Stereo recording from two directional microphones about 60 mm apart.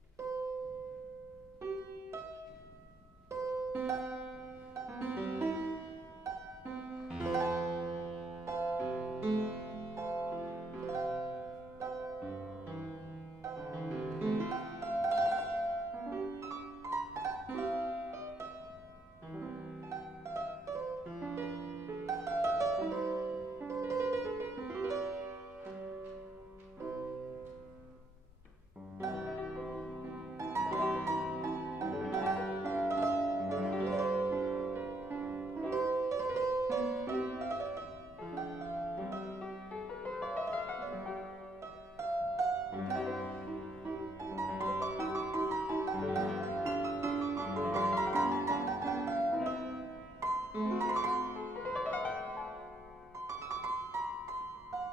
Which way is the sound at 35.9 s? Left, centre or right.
Right.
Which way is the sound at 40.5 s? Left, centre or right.
Left.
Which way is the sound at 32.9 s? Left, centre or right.
Right.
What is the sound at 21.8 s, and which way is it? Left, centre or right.
Music, right.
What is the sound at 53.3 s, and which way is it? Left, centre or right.
Music, right.